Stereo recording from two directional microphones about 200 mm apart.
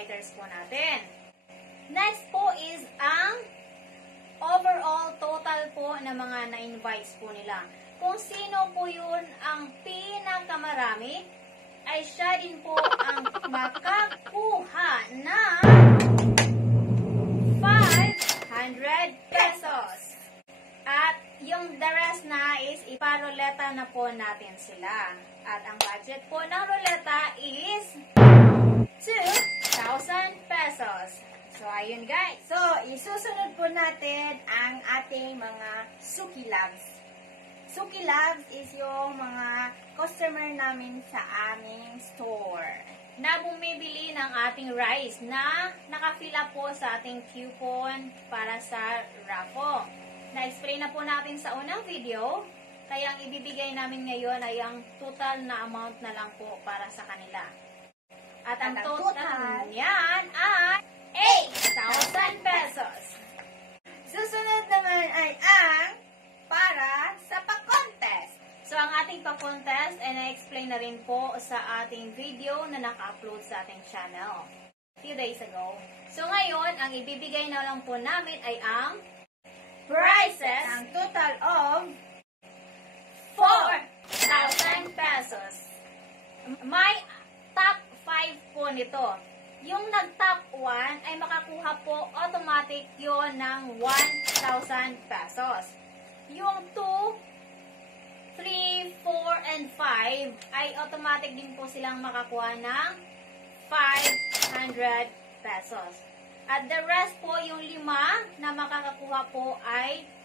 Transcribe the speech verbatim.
letters po natin. Next po is ang overall total po ng mga na-invites po nila. Kung sino po yun ang pinakamarami, ay siya din po ang makakuha ng five hundred pesos. At yung the rest na is iparuleta na po natin sila. At ang budget po ng ruleta is two thousand pesos. So, ayun guys. So, isusunod po natin ang ating mga Suki Loves. Suki Loves is yung mga customer namin sa aming store na bumibili ng ating rice na nakafila po sa ating coupon para sa raffle. Na-explain na po natin sa unang video, kaya ang ibibigay namin ngayon ay ang total na amount na lang po para sa kanila. At ang At total, total niyan ay eight thousand pesos. Susunod naman ay ang para sa pa-contest. So, ang ating pa-contest ay na-explain na rin po sa ating video na naka-upload sa ating channel a few days ago. So, ngayon, ang ibibigay na lang po namin ay ang prizes, ang total of four thousand pesos. May top five po nito. Yung nag-top one ay makakuha po automatic yon ng one thousand pesos. Yung two, three, four, and five ay automatic din po silang makakuha ng five hundred pesos. At the rest po, yung lima na makakakuha po ay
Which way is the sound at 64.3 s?
15° right (ahead or behind).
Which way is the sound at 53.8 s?
10° left (ahead or behind).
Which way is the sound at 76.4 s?
10° left (ahead or behind).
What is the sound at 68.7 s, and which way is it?
A woman's voice, 5° left (ahead or behind).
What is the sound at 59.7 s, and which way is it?
A child's voice, 10° left (ahead or behind).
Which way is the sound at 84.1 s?
Centre (ahead or behind).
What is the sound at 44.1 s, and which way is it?
A woman's voice, 5° left (ahead or behind).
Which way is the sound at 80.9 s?
15° right (ahead or behind).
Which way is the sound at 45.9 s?
10° left (ahead or behind).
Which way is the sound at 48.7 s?
5° left (ahead or behind).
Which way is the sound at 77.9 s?
10° left (ahead or behind).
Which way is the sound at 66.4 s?
15° right (ahead or behind).